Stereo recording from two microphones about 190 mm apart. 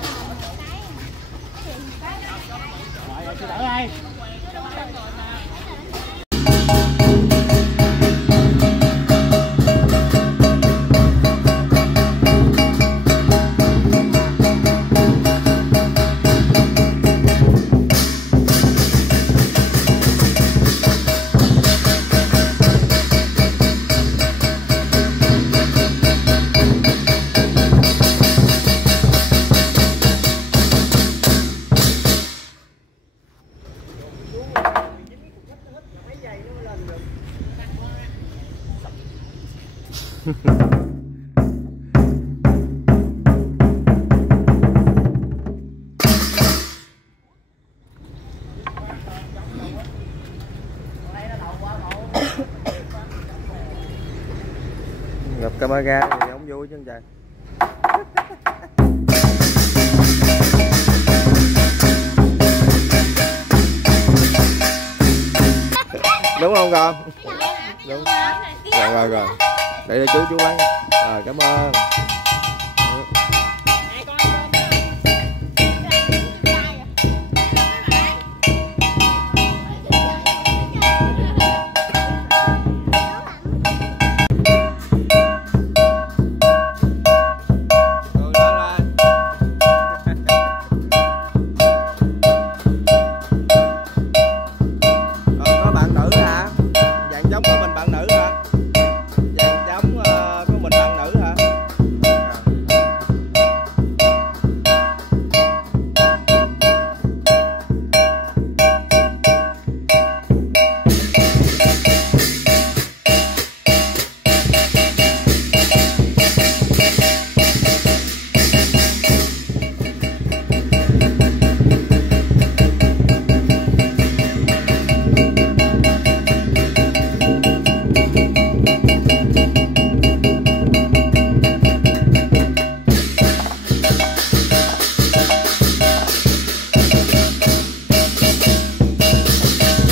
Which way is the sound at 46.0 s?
5° right (ahead or behind).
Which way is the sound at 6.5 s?
10° right (ahead or behind).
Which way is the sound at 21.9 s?
15° left (ahead or behind).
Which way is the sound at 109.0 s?
45° right (ahead or behind).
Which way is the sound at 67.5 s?
65° left (ahead or behind).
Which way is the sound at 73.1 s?
50° left (ahead or behind).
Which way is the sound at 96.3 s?
30° right (ahead or behind).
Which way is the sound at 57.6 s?
5° left (ahead or behind).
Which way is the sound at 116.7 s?
50° right (ahead or behind).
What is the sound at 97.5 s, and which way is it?
Music, 30° right (ahead or behind).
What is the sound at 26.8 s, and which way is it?
Music, 5° left (ahead or behind).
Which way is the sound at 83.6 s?
5° left (ahead or behind).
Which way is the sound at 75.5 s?
55° left (ahead or behind).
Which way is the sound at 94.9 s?
30° right (ahead or behind).